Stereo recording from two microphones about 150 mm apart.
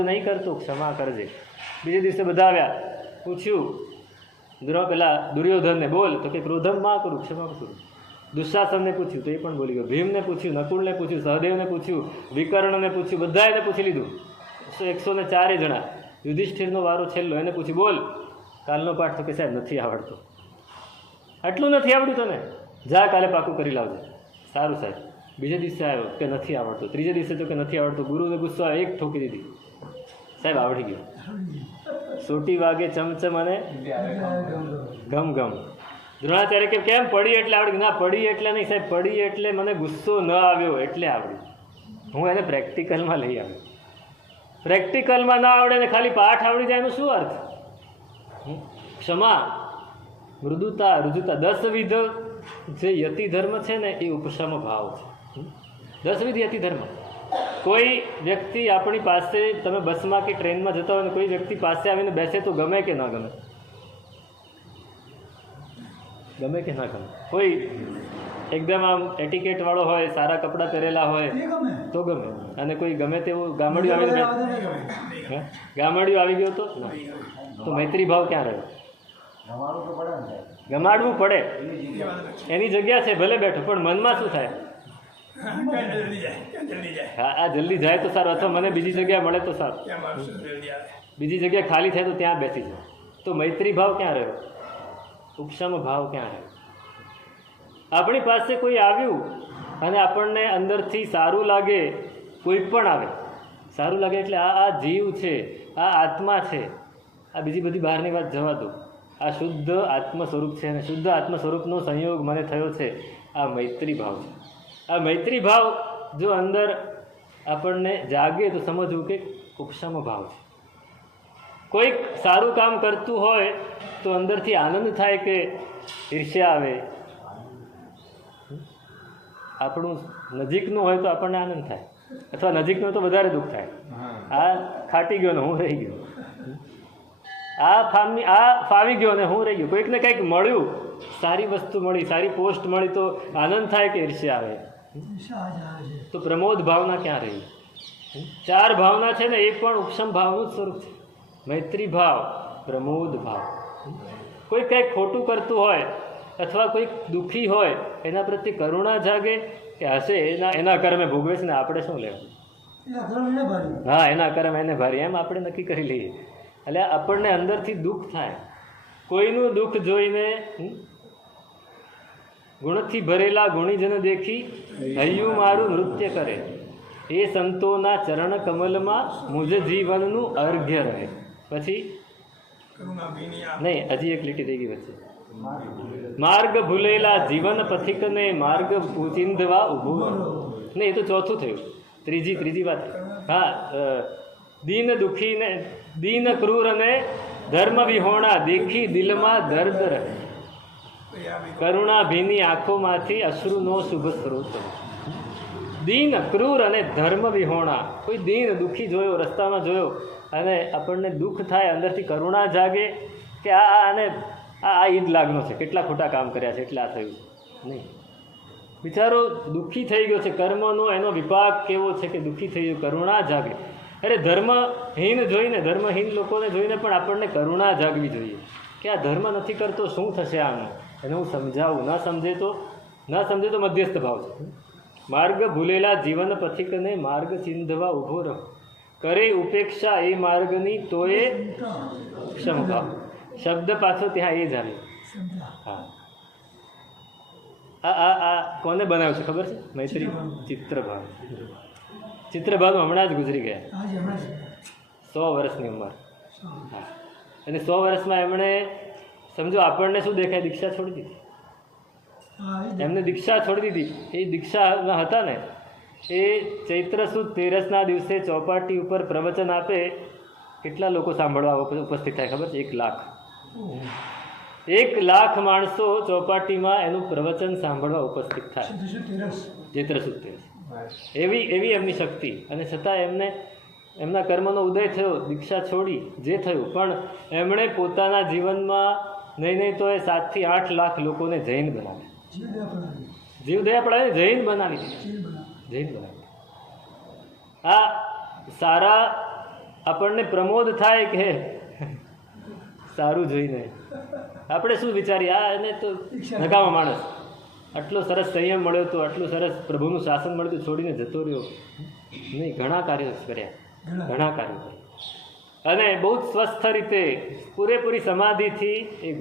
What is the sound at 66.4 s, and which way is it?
Speech, 35° left (ahead or behind).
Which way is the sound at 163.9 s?
35° left (ahead or behind).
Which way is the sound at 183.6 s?
30° left (ahead or behind).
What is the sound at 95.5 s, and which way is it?
Speech, 30° left (ahead or behind).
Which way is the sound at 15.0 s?
35° left (ahead or behind).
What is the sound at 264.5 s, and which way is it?
A man's voice, 30° left (ahead or behind).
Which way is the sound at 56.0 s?
35° left (ahead or behind).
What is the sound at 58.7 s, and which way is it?
Speech, 30° left (ahead or behind).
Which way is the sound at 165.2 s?
35° left (ahead or behind).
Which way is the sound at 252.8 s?
35° left (ahead or behind).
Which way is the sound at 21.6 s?
30° left (ahead or behind).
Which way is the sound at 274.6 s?
35° left (ahead or behind).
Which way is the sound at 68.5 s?
30° left (ahead or behind).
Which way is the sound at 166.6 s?
30° left (ahead or behind).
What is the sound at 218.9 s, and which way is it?
Speech, 25° left (ahead or behind).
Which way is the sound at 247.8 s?
25° left (ahead or behind).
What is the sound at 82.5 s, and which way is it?
A man's voice, 25° left (ahead or behind).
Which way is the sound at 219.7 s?
40° left (ahead or behind).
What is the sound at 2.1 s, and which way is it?
Speech, 30° left (ahead or behind).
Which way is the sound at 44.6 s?
40° left (ahead or behind).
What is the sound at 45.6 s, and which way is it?
A man's voice, 30° left (ahead or behind).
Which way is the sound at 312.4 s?
35° left (ahead or behind).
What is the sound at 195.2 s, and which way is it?
A man's voice, 30° left (ahead or behind).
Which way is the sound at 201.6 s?
30° left (ahead or behind).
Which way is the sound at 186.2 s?
30° left (ahead or behind).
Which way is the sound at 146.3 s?
30° left (ahead or behind).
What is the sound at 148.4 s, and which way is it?
A man's voice, 30° left (ahead or behind).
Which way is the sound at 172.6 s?
35° left (ahead or behind).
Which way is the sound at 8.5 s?
30° left (ahead or behind).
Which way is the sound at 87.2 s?
30° left (ahead or behind).